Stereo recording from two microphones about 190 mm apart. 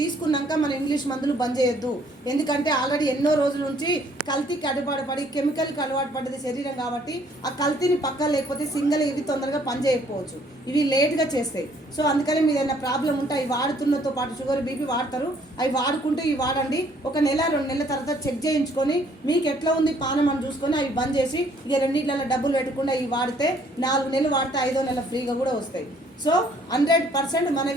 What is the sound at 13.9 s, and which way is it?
A woman's voice, 20° left (ahead or behind).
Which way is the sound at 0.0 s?
20° left (ahead or behind).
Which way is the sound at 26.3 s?
20° left (ahead or behind).